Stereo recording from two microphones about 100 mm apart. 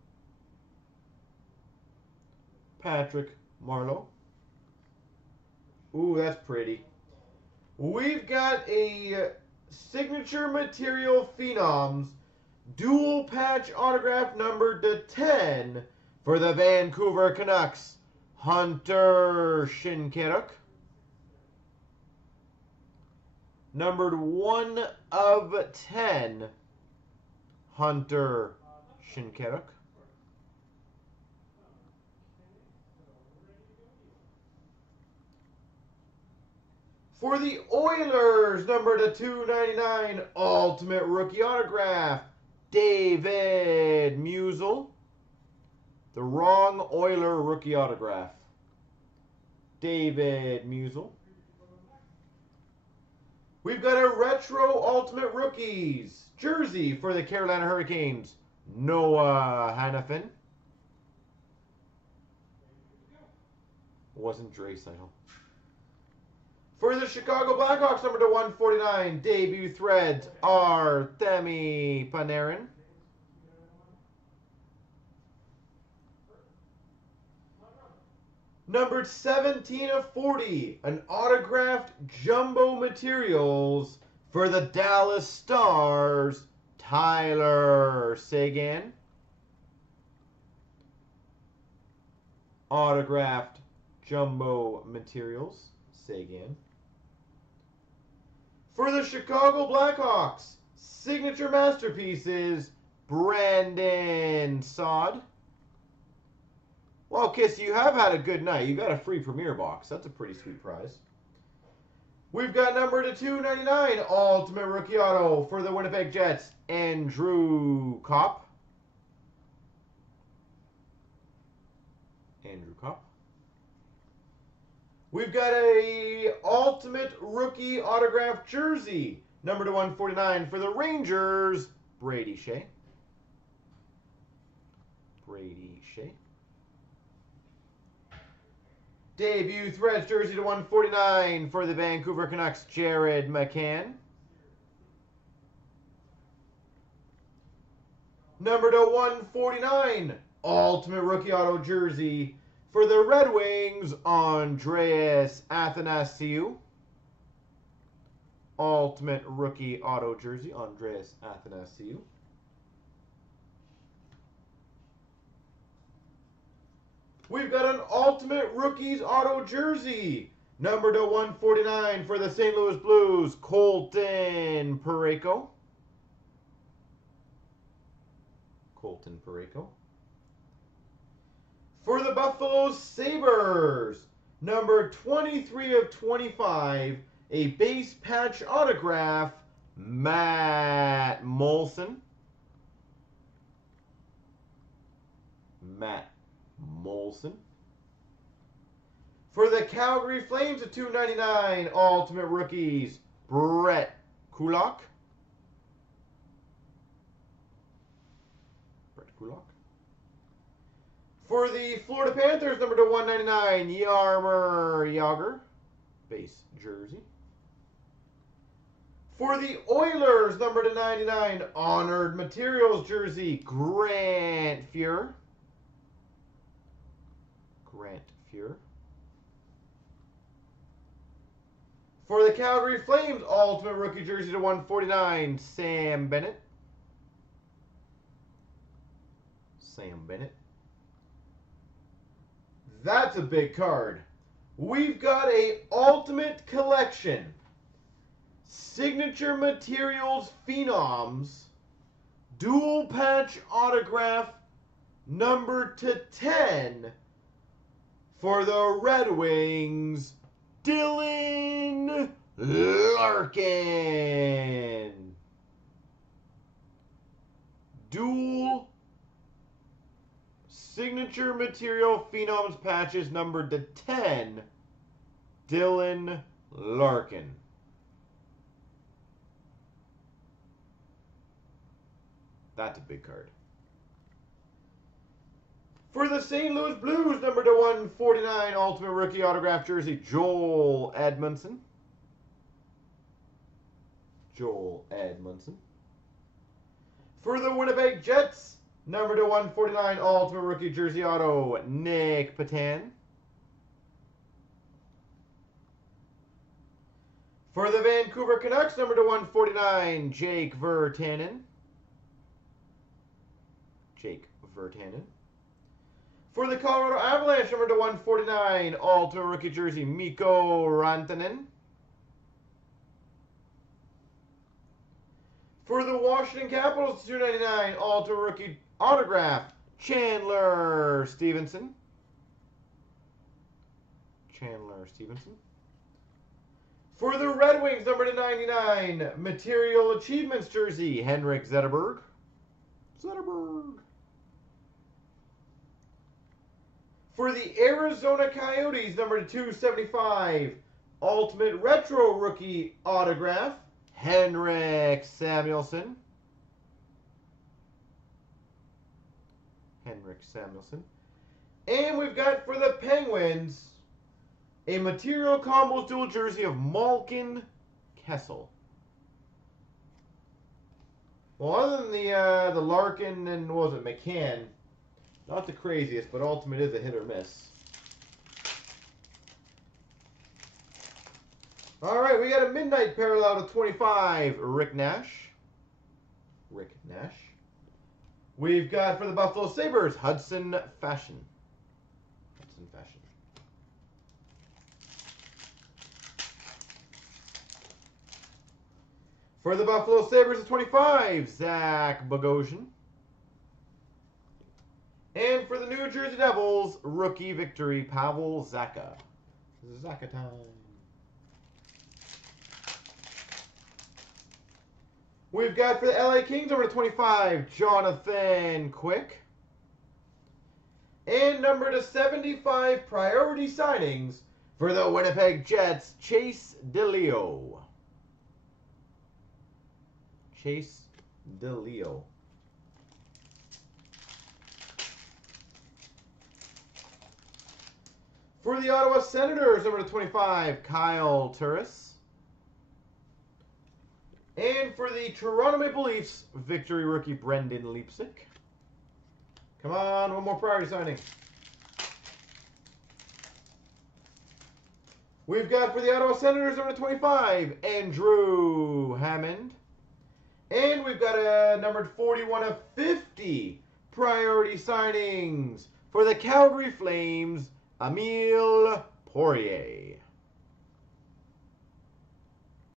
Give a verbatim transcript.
Patrick Marleau. Ooh, that's pretty. We've got a Signature Material Phenoms dual patch autograph number to ten for the Vancouver Canucks, Hunter Shinkaruk. Numbered one of ten, Hunter Shinkaruk. For the Oilers, number to two ninety-nine, Ultimate Rookie Autograph, David Musil. The wrong Oiler Rookie Autograph, David Musil. We've got a Retro Ultimate Rookies jersey for the Carolina Hurricanes, Noah Hanifin. Wasn't Draisaitl. For the Chicago Blackhawks, number to one forty-nine, debut threads, Artemi Panarin. Numbered seventeen of forty, an autographed jumbo materials for the Dallas Stars, Tyler Seguin. Autographed jumbo materials, Seguin. For the Chicago Blackhawks, signature masterpieces, Brandon Saad. Well, Kiss, you have had a good night. You got a free Premier box. That's a pretty sweet prize. We've got number to two ninety-nine, Ultimate Rookie Auto for the Winnipeg Jets, Andrew Kopp. Andrew Kopp. We've got a Ultimate Rookie Autograph jersey, number to one forty-nine for the Rangers, Brady Skjei. Brady Skjei. Debut Threads jersey to one forty-nine for the Vancouver Canucks, Jared McCann. Number to one forty-nine, Ultimate Rookie Auto jersey for the Red Wings, Andreas Athanasiou. Ultimate Rookie Auto jersey, Andreas Athanasiou. We've got an Ultimate Rookies Auto jersey, number to one forty-nine for the Saint Louis Blues, Colton Parayko. Colton Parayko. For the Buffalo Sabres, number twenty-three of twenty-five, a base patch autograph, Matt Moulson. Matt Moulson. For the Calgary Flames of two ninety-nine, Ultimate Rookies, Brett Kulak. Brett Kulak. For the Florida Panthers, number to one ninety-nine, Jaromir Jagr, base jersey. For the Oilers, number to ninety-nine, Honored Materials jersey, Grant Fuhr. Grant Fuhr. For the Calgary Flames, Ultimate Rookie jersey to one forty-nine, Sam Bennett. Sam Bennett. That's a big card. We've got a Ultimate Collection Signature Materials Phenoms dual patch autograph Number to ten for the Red Wings, Dylan Larkin. Dual signature material Phenoms patches numbered to ten, Dylan Larkin. That's a big card. For the Saint Louis Blues, number to one forty-nine, Ultimate Rookie Autograph Jersey, Joel Edmondson. Joel Edmondson. For the Winnipeg Jets, number to one forty-nine, Ultimate Rookie Jersey Auto, Nick Patan. For the Vancouver Canucks, number to one forty-nine, Jake Virtanen. Jake Virtanen. For the Colorado Avalanche, number to one forty-nine, Ultimate Rookie Jersey, Mikko Rantanen. For the Washington Capitals, two ninety-nine, Ultimate Rookie Autograph, Chandler Stevenson. Chandler Stevenson. For the Red Wings, number to ninety-nine, Material Achievements Jersey, Henrik Zetterberg. Zetterberg. For the Arizona Coyotes, number to two seventy-five, Ultimate Retro Rookie Autograph, Henrik Samuelsson. Henrik Samuelsson. And we've got for the Penguins, a Material Combos dual jersey of Malkin Kessel. Well, other than the uh, the Larkin and what was it, McCann, not the craziest, but Ultimate is a hit or miss. All right, we got a Midnight Parallel to twenty-five, Rick Nash. Rick Nash. We've got for the Buffalo Sabres, Hudson Fashion. Hudson Fashion. For the Buffalo Sabres at twenty-five, Zach Bogosian. And for the New Jersey Devils, rookie victory, Pavel Zacha. Zacha time. We've got for the L A Kings number twenty-five, Jonathan Quick. And number to seventy-five, priority signings for the Winnipeg Jets, Chase DeLeo. Chase DeLeo. For the Ottawa Senators, number to twenty-five, Kyle Turris. And for the Toronto Maple Leafs, victory rookie, Brendan Leipsic. Come on, one more priority signing. We've got for the Ottawa Senators, number to twenty-five, Andrew Hammond. And we've got a numbered forty-one of fifty priority signings for the Calgary Flames, Emile Poirier.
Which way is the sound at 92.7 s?
40° right (ahead or behind).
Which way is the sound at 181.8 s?
30° right (ahead or behind).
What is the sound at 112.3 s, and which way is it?
Speech, 35° right (ahead or behind).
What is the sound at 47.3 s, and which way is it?
Speech, 40° right (ahead or behind).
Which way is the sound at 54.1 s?
30° right (ahead or behind).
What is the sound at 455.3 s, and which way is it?
Speech, 35° right (ahead or behind).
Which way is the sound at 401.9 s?
35° right (ahead or behind).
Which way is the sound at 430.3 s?
35° right (ahead or behind).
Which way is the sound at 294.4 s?
35° right (ahead or behind).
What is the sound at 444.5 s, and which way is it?
A man's voice, 20° right (ahead or behind).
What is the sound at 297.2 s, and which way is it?
A man's voice, 30° right (ahead or behind).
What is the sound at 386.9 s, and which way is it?
Speech, 30° right (ahead or behind).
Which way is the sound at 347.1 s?
30° right (ahead or behind).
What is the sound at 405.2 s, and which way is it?
A man's voice, 25° right (ahead or behind).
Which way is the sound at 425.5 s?
35° right (ahead or behind).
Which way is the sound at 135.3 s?
30° right (ahead or behind).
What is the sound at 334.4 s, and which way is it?
Speech, 30° right (ahead or behind).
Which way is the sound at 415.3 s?
35° right (ahead or behind).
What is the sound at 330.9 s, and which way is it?
Speech, 30° right (ahead or behind).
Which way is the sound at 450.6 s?
20° right (ahead or behind).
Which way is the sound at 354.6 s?
35° right (ahead or behind).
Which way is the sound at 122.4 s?
40° right (ahead or behind).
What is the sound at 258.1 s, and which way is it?
A man's voice, 35° right (ahead or behind).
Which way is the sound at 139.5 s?
30° right (ahead or behind).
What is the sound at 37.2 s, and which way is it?
Speech, 25° right (ahead or behind).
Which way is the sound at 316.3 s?
25° right (ahead or behind).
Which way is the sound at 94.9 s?
45° right (ahead or behind).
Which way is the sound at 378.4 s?
15° right (ahead or behind).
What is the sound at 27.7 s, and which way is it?
Speech, 35° right (ahead or behind).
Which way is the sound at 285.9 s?
25° right (ahead or behind).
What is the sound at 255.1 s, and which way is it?
A man's voice, 40° right (ahead or behind).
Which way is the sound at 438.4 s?
35° right (ahead or behind).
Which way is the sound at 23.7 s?
40° right (ahead or behind).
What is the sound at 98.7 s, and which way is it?
Speech, 30° right (ahead or behind).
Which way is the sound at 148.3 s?
30° right (ahead or behind).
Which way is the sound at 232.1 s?
25° right (ahead or behind).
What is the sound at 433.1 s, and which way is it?
Typing, 15° right (ahead or behind).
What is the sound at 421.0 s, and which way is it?
A man's voice, 30° right (ahead or behind).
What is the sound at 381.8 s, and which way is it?
Speech, 35° right (ahead or behind).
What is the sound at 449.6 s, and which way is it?
Speech, 35° right (ahead or behind).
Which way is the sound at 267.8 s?
40° right (ahead or behind).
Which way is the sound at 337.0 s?
30° right (ahead or behind).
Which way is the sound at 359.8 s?
35° right (ahead or behind).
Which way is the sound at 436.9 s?
15° right (ahead or behind).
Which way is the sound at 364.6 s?
25° right (ahead or behind).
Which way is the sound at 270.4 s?
40° right (ahead or behind).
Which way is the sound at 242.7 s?
30° right (ahead or behind).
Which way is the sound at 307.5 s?
25° right (ahead or behind).